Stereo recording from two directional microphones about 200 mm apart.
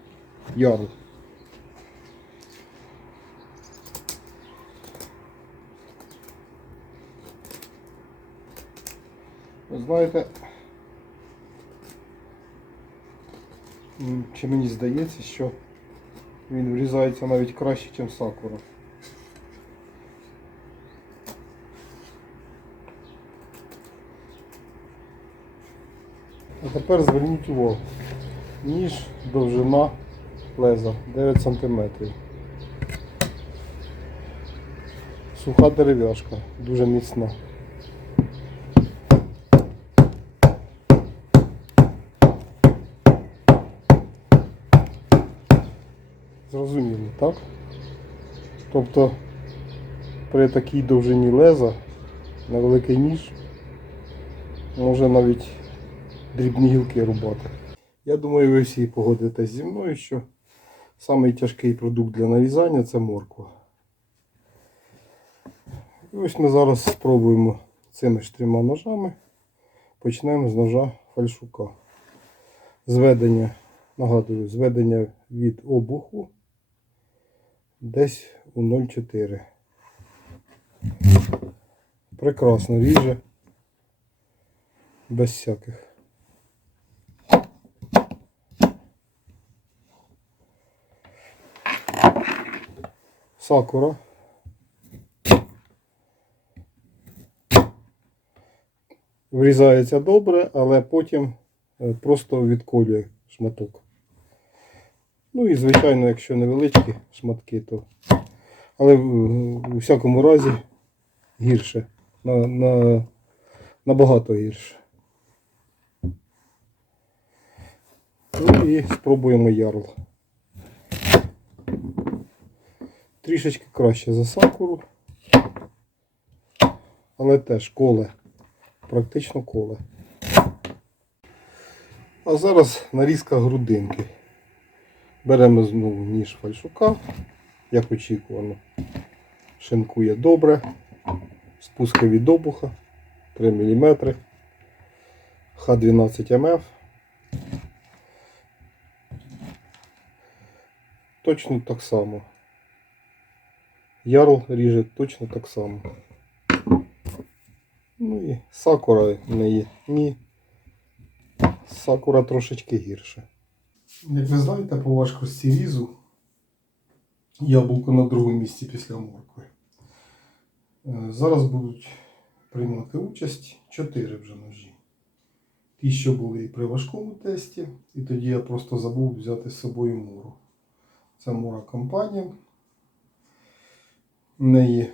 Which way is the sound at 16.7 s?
5° left (ahead or behind).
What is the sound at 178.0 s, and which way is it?
Speech, 10° left (ahead or behind).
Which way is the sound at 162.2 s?
Centre (ahead or behind).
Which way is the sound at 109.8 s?
5° left (ahead or behind).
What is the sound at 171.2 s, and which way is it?
Speech, 15° left (ahead or behind).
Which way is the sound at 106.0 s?
10° left (ahead or behind).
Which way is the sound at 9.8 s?
5° left (ahead or behind).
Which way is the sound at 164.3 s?
15° left (ahead or behind).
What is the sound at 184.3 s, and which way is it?
Speech, 10° left (ahead or behind).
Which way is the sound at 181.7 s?
10° left (ahead or behind).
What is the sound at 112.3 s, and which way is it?
Speech, 35° left (ahead or behind).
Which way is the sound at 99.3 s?
10° left (ahead or behind).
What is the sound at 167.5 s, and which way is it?
Speech, 10° left (ahead or behind).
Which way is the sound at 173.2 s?
10° left (ahead or behind).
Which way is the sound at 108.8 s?
5° left (ahead or behind).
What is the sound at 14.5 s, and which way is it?
Speech, 5° left (ahead or behind).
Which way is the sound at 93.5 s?
15° left (ahead or behind).